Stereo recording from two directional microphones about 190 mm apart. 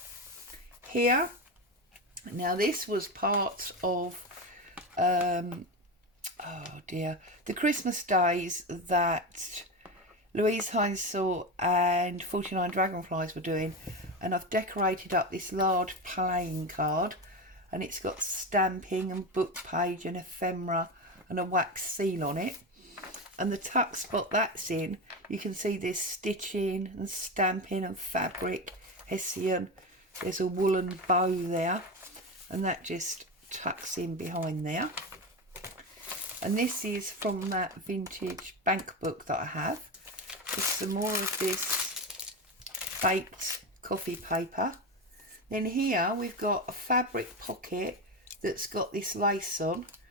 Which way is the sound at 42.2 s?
5° right (ahead or behind).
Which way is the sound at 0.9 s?
45° right (ahead or behind).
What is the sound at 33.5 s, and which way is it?
Speech, 40° right (ahead or behind).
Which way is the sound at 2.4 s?
50° right (ahead or behind).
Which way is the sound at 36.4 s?
45° right (ahead or behind).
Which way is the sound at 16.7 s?
45° right (ahead or behind).